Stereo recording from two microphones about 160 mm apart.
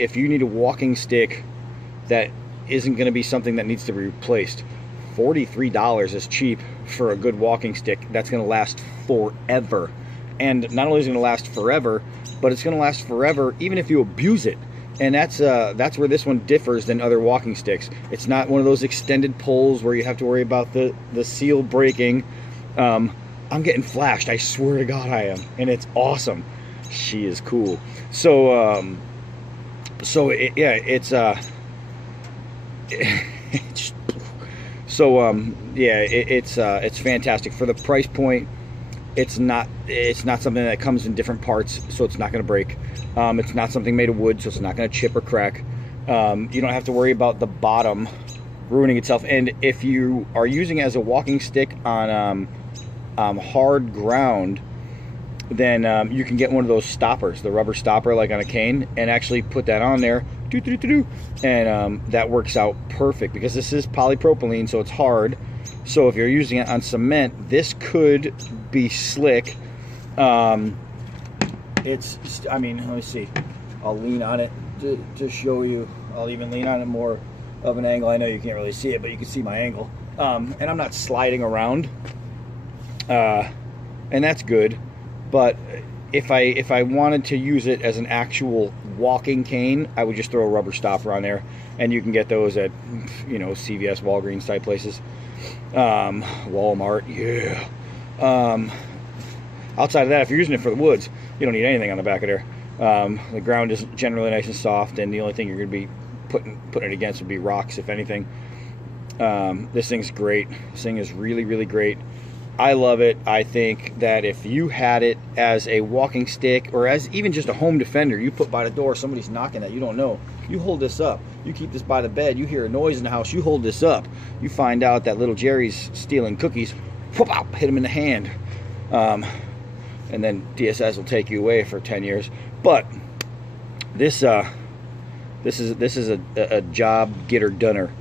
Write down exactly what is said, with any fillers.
If you need a walking stick that isn't going to be something that needs to be replaced, forty-three dollars is cheap for a good walking stick that's going to last forever. And not only is it going to last forever, but it's going to last forever even if you abuse it. And that's uh, that's where this one differs than other walking sticks. It's not one of those extended pulls where you have to worry about the, the seal breaking. Um, I'm getting flashed, I swear to God I am. And it's awesome. She is cool. So, um, so it, yeah, it's... Uh, It's, so um yeah it, it's uh it's fantastic for the price point. It's not it's not something that comes in different parts, so it's not going to break. Um it's not something made of wood, so it's not going to chip or crack. Um you don't have to worry about the bottom ruining itself. And if you are using it as a walking stick on um, um hard ground, then um, you can get one of those stoppers, the rubber stopper like on a cane, and actually put that on there. And um, that works out perfect because this is polypropylene, so it's hard. So if you're using it on cement, this could be slick. Um, it's, I mean, let me see. I'll lean on it to, to show you. I'll even lean on it more of an angle. I know you can't really see it, but you can see my angle. Um, and I'm not sliding around, uh, and that's good. But if I if I wanted to use it as an actual walking cane, I would just throw a rubber stopper on there, and you can get those at, you know, C V S, Walgreens type places, um, Walmart. Yeah. Um, outside of that, if you're using it for the woods, you don't need anything on the back of there. Um, the ground is generally nice and soft, and the only thing you're going to be putting putting it against would be rocks, if anything. Um, this thing's great. This thing is really, really great. I love it. I think that if you had it as a walking stick or as even just a home defender you put by the door, somebody's knocking that you don't know, you hold this up, you keep this by the bed, you hear a noise in the house, you hold this up, you find out that little Jerry's stealing cookies, whoop, hit him in the hand, um, and then D S S will take you away for ten years. But this uh, this is this is a, a job getter doner.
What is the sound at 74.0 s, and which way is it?
Speech, 20° right (ahead or behind).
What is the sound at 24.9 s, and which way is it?
Speech, centre (ahead or behind).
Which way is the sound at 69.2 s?
5° right (ahead or behind).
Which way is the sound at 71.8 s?
20° right (ahead or behind).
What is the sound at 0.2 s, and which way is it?
Speech, centre (ahead or behind).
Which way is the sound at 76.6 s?
35° right (ahead or behind).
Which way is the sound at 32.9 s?
Centre (ahead or behind).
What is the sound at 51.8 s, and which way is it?
Speech, 5° left (ahead or behind).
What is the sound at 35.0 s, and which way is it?
Speech, 5° right (ahead or behind).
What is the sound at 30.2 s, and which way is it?
Speech, 5° right (ahead or behind).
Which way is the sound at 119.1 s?
15° right (ahead or behind).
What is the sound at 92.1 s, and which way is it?
Speech, 5° right (ahead or behind).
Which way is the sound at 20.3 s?
5° right (ahead or behind).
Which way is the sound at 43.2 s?
5° right (ahead or behind).